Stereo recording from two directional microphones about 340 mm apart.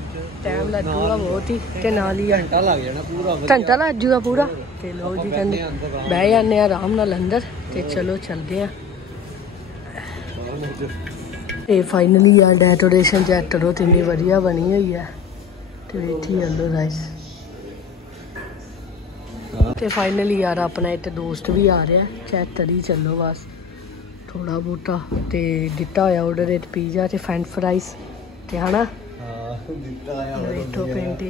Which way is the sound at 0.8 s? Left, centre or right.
Right.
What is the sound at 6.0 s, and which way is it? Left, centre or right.
Speech, centre.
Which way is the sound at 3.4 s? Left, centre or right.
Centre.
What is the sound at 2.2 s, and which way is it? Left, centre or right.
Speech, right.